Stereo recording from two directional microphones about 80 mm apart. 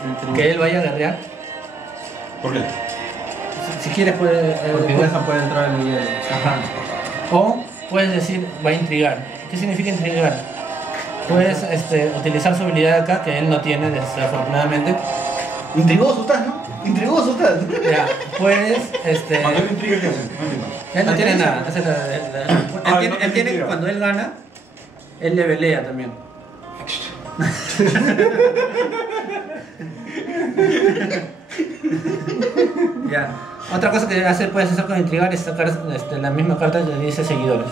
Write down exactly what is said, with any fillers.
Que él vaya a guerrear. ¿Por qué? Si, si quieres puede... Eh, Porque puede, puede entrar en el... Ajá. O puedes decir, va a intrigar. ¿Qué significa intrigar? Puedes este, utilizar su habilidad acá, que él no tiene, desafortunadamente. Intrigoso estás, ¿no? Intrigoso estás. Ya, puedes... Este... Cuando él intriga, ¿qué hace? Él no tiene nada. Hace la, la, la, ah, él tiene, no él tiene que cuando él gana, él le velea también. Ya. Otra cosa que hacer, puedes hacer con intrigar es sacar este, la misma carta que dice seguidores.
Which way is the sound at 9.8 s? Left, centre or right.
Right.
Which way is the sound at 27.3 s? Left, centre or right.
Centre.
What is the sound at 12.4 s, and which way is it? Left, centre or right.
A man's voice, centre.